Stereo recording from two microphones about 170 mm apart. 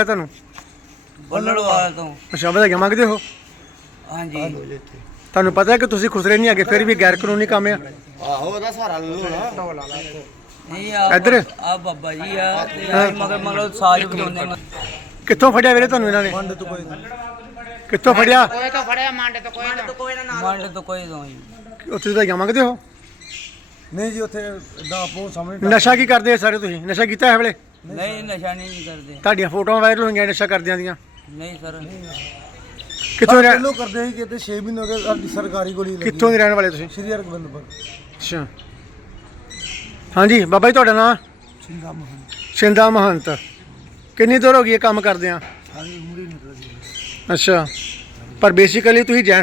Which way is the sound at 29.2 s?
10° right (ahead or behind).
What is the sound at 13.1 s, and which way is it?
A man's voice, 45° right (ahead or behind).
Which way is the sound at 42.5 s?
20° right (ahead or behind).